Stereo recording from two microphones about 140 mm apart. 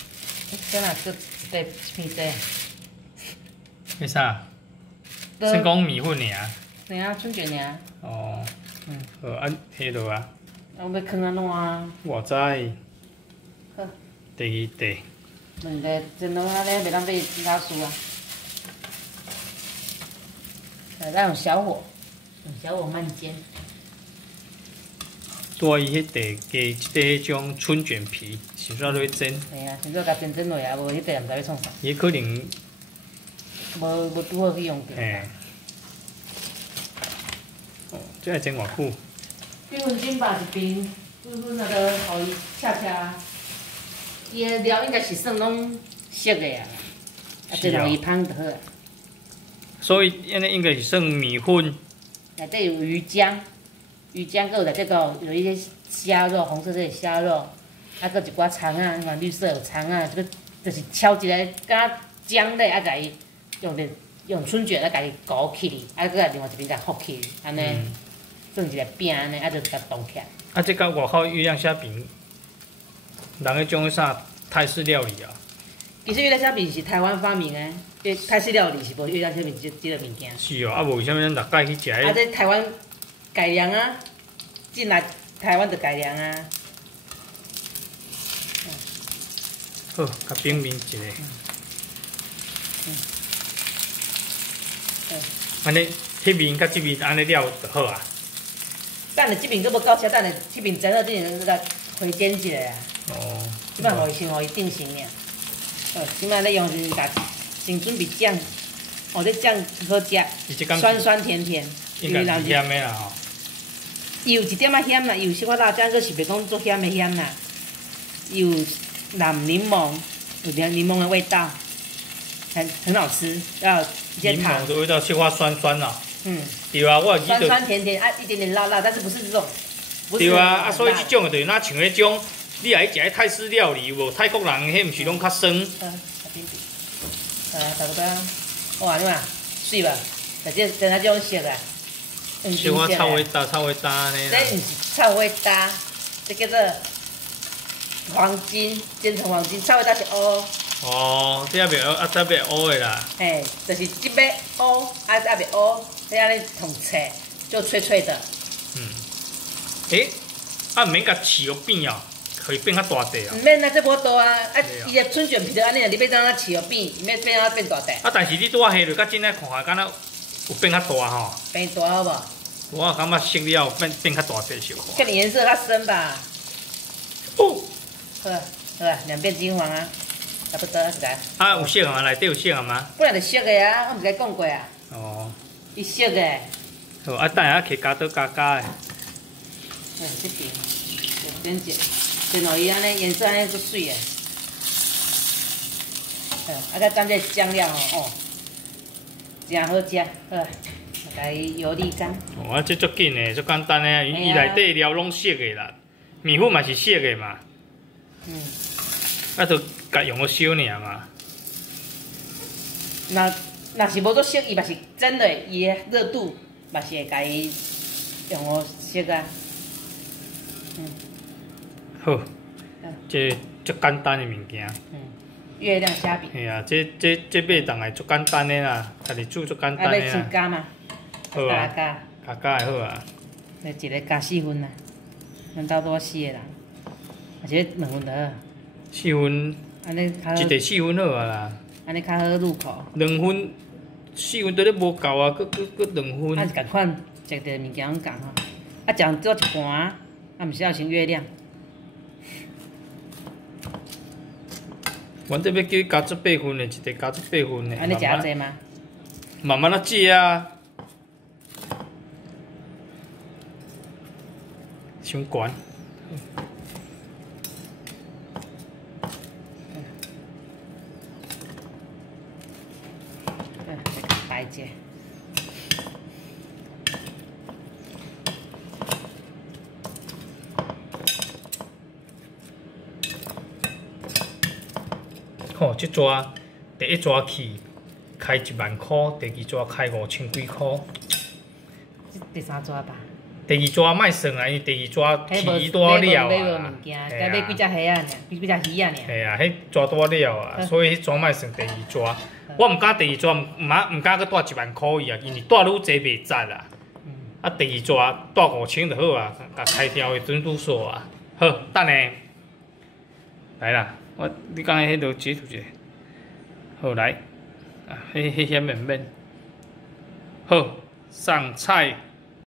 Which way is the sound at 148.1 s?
90° right.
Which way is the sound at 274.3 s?
90° right.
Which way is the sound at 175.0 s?
90° right.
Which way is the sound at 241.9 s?
85° right.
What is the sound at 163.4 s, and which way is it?
Speech, 90° right.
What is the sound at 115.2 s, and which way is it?
Speech, 70° right (ahead or behind).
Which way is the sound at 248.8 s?
75° right (ahead or behind).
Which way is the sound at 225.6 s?
90° right.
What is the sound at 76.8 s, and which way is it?
Speech, 90° right.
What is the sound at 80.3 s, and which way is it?
Speech, 20° right (ahead or behind).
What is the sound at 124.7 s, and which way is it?
Speech, 5° right (ahead or behind).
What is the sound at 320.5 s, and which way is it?
Speech, centre (ahead or behind).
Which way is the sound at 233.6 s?
80° right.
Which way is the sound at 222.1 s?
10° right (ahead or behind).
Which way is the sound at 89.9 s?
10° right (ahead or behind).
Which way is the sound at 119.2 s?
65° right (ahead or behind).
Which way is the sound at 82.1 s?
90° right.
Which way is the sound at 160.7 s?
10° right (ahead or behind).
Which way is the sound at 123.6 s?
65° right (ahead or behind).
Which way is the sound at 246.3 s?
70° right (ahead or behind).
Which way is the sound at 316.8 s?
Centre (ahead or behind).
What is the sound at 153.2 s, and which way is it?
Speech, 90° right.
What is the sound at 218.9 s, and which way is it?
A woman's voice, 90° right.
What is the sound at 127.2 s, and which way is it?
Frying, 75° right (ahead or behind).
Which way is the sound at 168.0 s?
10° right (ahead or behind).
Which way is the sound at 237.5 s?
85° right.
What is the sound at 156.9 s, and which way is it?
Speech, 90° right.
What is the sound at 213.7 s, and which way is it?
A woman's voice, 90° right.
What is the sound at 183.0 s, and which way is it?
Speech, 90° right.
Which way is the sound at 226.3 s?
10° right (ahead or behind).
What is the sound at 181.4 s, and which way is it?
Speech, 5° right (ahead or behind).